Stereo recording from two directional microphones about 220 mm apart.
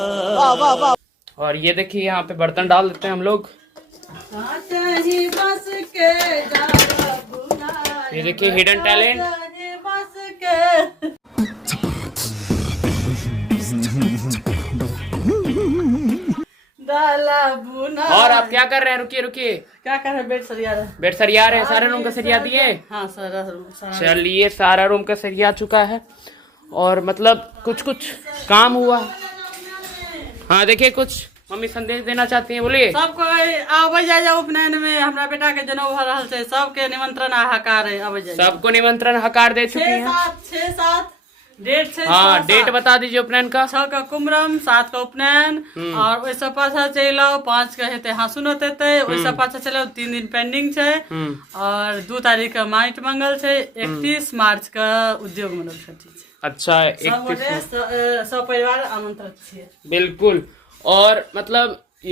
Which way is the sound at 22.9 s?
Centre (ahead or behind).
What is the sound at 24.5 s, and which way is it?
A man's voice, 5° left (ahead or behind).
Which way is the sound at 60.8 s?
20° right (ahead or behind).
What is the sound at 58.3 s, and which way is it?
Speech, 15° right (ahead or behind).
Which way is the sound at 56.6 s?
25° left (ahead or behind).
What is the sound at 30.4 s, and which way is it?
Speech, 35° right (ahead or behind).